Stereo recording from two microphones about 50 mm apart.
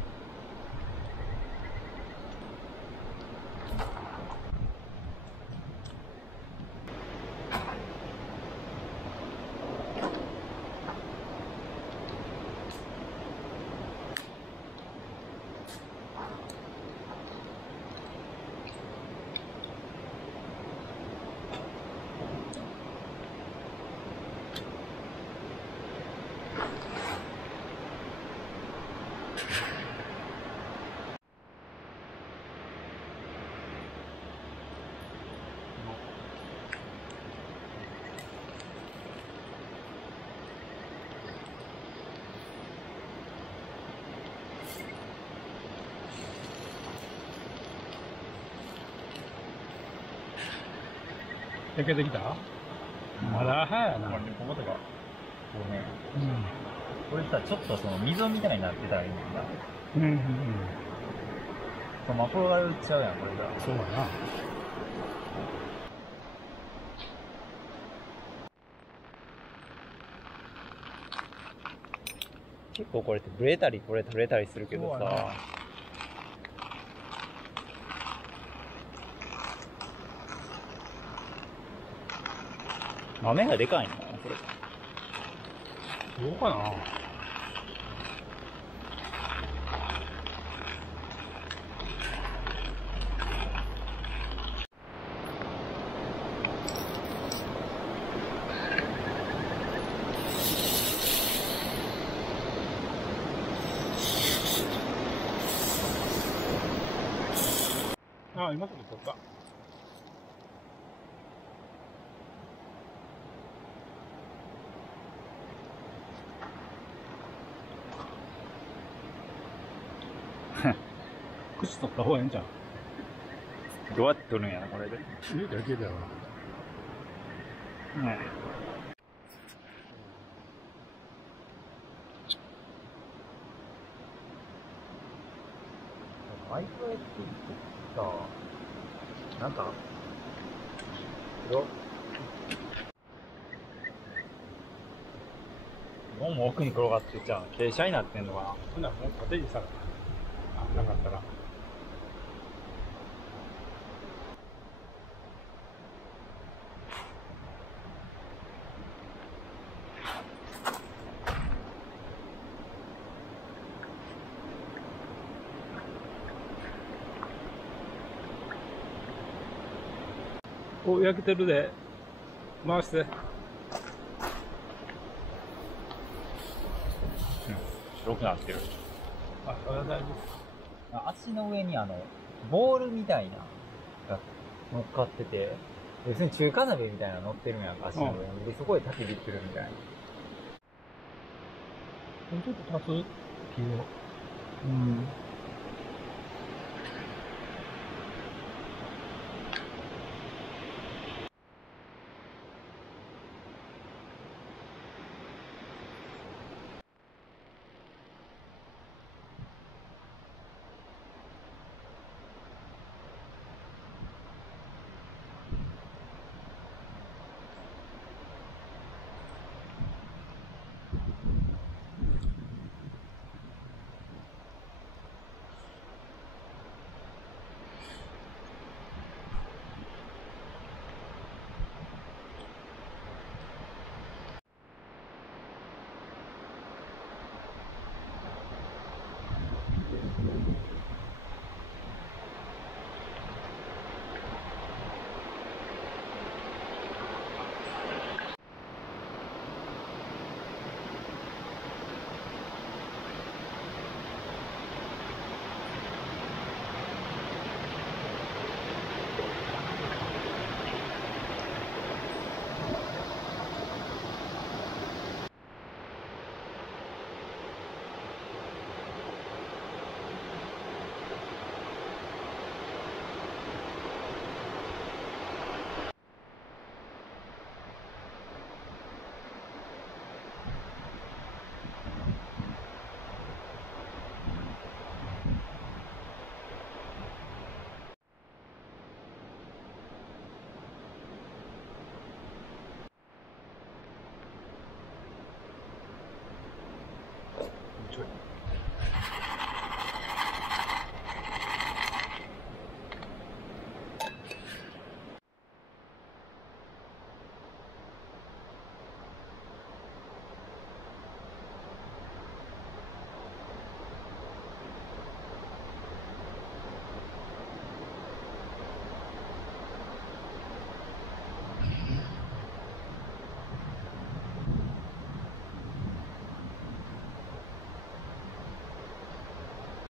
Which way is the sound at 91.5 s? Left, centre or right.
Left.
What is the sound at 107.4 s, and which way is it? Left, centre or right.
Vehicle, centre.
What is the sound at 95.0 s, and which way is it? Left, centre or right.
Vehicle, centre.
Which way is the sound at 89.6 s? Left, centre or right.
Left.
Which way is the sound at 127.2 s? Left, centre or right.
Centre.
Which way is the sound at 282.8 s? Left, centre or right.
Left.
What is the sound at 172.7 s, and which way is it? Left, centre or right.
Speech, centre.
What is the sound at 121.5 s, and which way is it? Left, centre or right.
Speech, centre.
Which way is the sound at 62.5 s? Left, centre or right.
Right.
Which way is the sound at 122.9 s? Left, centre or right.
Centre.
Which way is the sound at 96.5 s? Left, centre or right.
Centre.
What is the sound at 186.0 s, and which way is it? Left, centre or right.
Speech, right.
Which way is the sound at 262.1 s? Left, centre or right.
Left.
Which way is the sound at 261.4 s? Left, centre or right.
Left.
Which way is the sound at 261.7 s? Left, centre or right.
Left.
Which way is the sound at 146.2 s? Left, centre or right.
Centre.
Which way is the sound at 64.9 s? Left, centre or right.
Centre.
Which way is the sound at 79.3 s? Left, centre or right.
Left.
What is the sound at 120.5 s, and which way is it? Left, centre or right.
Vehicle, left.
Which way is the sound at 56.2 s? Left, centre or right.
Centre.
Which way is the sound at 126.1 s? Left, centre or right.
Right.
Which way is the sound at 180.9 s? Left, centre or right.
Right.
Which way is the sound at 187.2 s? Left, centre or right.
Right.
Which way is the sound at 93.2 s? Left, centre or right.
Left.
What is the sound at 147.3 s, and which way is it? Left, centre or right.
Speech, centre.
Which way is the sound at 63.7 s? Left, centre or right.
Centre.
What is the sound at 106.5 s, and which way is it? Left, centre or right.
Vehicle, right.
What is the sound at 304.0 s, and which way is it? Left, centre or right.
Clink, centre.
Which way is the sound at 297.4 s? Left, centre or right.
Left.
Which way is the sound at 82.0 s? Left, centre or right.
Left.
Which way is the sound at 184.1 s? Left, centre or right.
Right.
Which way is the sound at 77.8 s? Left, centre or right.
Left.